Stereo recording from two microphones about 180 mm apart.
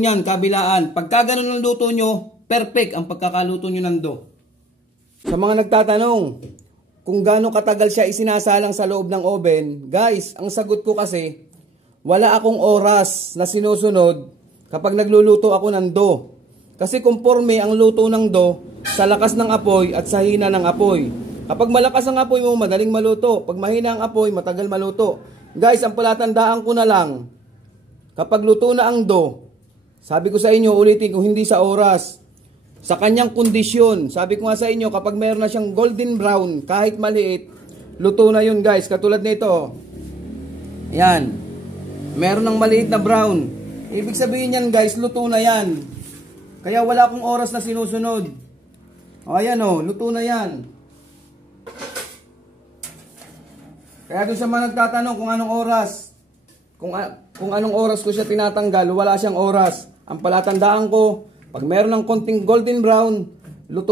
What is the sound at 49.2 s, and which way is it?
A man's voice, 10° right (ahead or behind).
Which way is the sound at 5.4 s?
30° right (ahead or behind).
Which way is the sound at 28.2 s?
30° right (ahead or behind).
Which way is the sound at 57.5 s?
20° right (ahead or behind).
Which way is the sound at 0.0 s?
40° left (ahead or behind).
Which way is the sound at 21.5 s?
30° right (ahead or behind).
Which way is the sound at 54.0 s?
15° right (ahead or behind).